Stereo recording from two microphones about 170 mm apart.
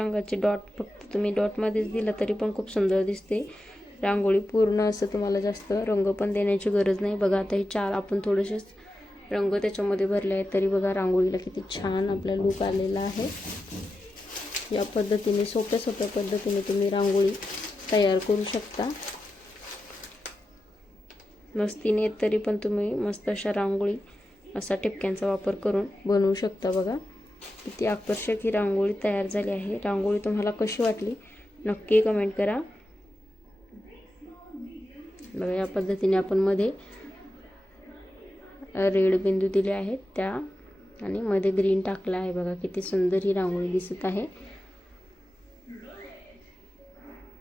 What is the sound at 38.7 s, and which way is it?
A woman's voice, 15° left (ahead or behind).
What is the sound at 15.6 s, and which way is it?
Speech, 40° left (ahead or behind).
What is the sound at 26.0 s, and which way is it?
A woman's voice, 20° left (ahead or behind).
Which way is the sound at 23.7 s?
5° left (ahead or behind).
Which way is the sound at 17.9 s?
25° left (ahead or behind).